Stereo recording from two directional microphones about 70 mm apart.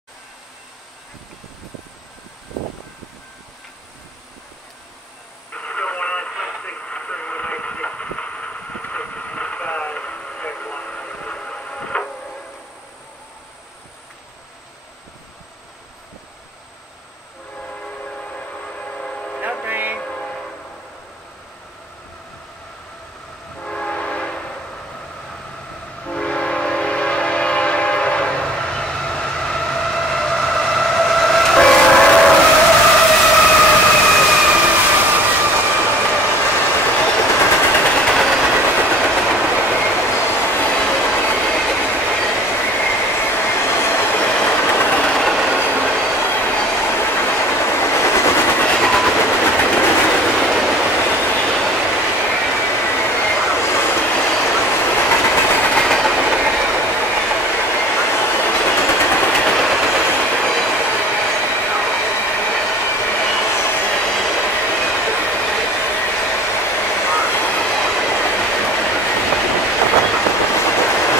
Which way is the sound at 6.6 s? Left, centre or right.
Centre.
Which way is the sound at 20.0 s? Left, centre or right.
Centre.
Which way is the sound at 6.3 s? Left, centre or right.
Centre.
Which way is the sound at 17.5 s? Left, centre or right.
Centre.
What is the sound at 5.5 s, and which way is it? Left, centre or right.
Radio, centre.